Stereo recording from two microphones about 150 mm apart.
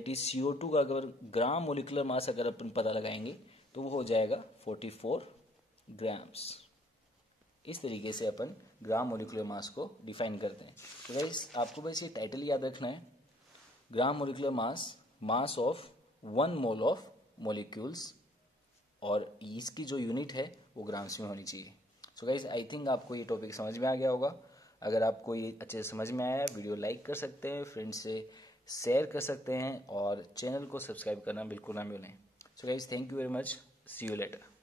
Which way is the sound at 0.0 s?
45° left (ahead or behind).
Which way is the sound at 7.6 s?
40° left (ahead or behind).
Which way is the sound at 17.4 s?
30° left (ahead or behind).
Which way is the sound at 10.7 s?
20° left (ahead or behind).